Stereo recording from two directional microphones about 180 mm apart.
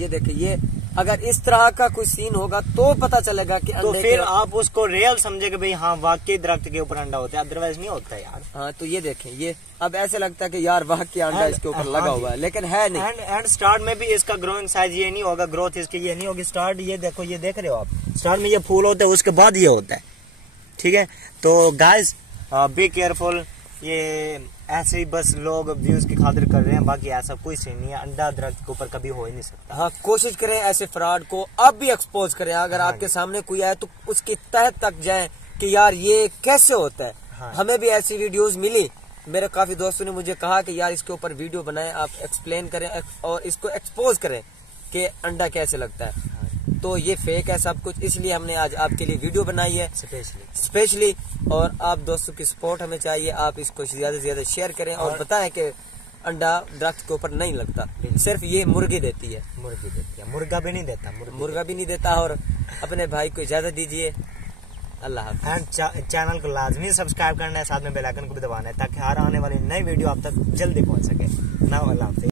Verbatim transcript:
ये देखिए, ये अगर इस तरह का कोई सीन होगा तो पता चलेगा कि तो फिर आप उसको रियल समझेगा भाई हाँ वाकई दरख्त के ऊपर अंडा होता है, अदरवाइज नहीं होता है यार। हाँ तो ये देखें, ये अब ऐसे लगता है कि यार वाकई अंडा इसके ऊपर लगा हुआ है, लेकिन है नहीं। एंड एंड स्टार्ट में भी इसका ग्रोइंग साइज ये नहीं होगा, ग्रोथ इसकी ये नहीं होगी। स्टार्ट ये देखो, ये देख रहे हो आप, स्टार्ट में ये फूल होता है, उसके बाद ये होता है। ठीक है, तो गाइज बी केयरफुल, ये ऐसे ही बस लोग व्यूज की खातिर कर रहे हैं, बाकी ऐसा कोई सीन नहीं है, अंडा दरख्त के ऊपर कभी हो ही नहीं सकता। हाँ, कोशिश करें ऐसे फ्रॉड को आप भी एक्सपोज करें, अगर हाँ आपके सामने कोई आए तो उसकी तह तक जाएं कि यार ये कैसे होता है। हाँ, हमें भी ऐसी वीडियोस मिली, मेरे काफी दोस्तों ने मुझे कहा कि यार इसके ऊपर वीडियो बनाएं, आप एक्सप्लेन करें और इसको एक्सपोज करें कि अंडा कैसे लगता है। हाँ, तो ये फेक है सब कुछ, इसलिए हमने आज आपके लिए वीडियो बनाई है स्पेशली स्पेशली और आप दोस्तों की सपोर्ट हमें चाहिए, आप इसको ज्यादा से ज्यादा शेयर करें और, और बताएं कि अंडा दरख्त के ऊपर नहीं लगता, सिर्फ ये मुर्गी देती है। मुर्गी देती है, मुर्गा भी नहीं देता, मुर्गा भी नहीं देता। और अपने भाई को इजाजत दीजिए, अल्लाह हाफ़िज़। एंड चैनल को लाजमी सब्सक्राइब करना है, साथ में बेल आइकन को भी दबाना है ताकि हर आने वाली नई वीडियो आप तक जल्दी पहुंच सके। नाउ अल्लाह हाफ़िज़।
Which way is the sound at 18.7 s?
50° right (ahead or behind).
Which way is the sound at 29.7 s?
15° left (ahead or behind).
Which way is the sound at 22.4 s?
20° right (ahead or behind).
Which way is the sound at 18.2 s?
25° right (ahead or behind).